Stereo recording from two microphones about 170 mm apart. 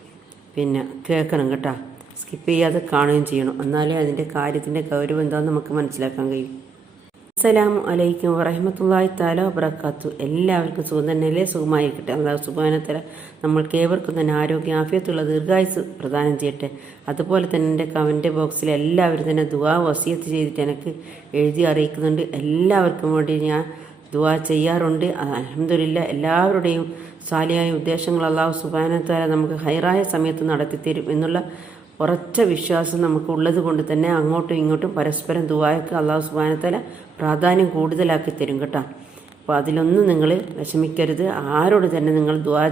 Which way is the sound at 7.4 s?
10° right (ahead or behind).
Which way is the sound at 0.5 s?
Centre (ahead or behind).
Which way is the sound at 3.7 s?
25° right (ahead or behind).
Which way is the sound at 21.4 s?
5° right (ahead or behind).